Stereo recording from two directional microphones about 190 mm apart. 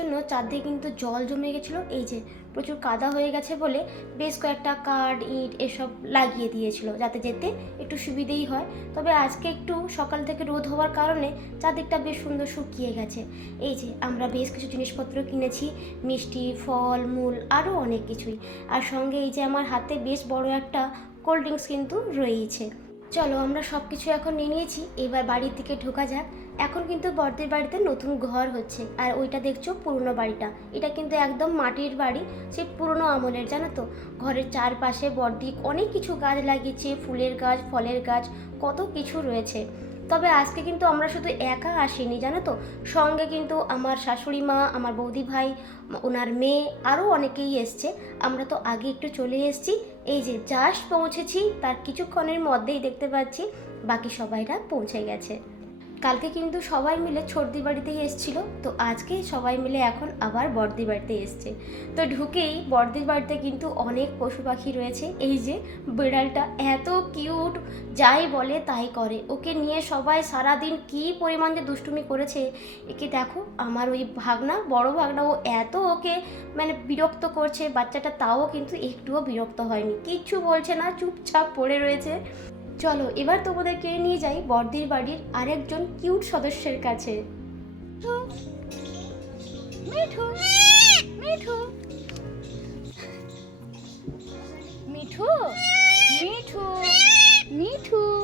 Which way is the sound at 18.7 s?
10° left (ahead or behind).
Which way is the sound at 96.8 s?
25° right (ahead or behind).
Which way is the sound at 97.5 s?
45° right (ahead or behind).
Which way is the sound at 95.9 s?
20° right (ahead or behind).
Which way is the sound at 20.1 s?
10° left (ahead or behind).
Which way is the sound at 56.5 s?
10° left (ahead or behind).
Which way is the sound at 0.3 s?
10° left (ahead or behind).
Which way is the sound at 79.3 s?
10° left (ahead or behind).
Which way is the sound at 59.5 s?
10° left (ahead or behind).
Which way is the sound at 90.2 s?
30° right (ahead or behind).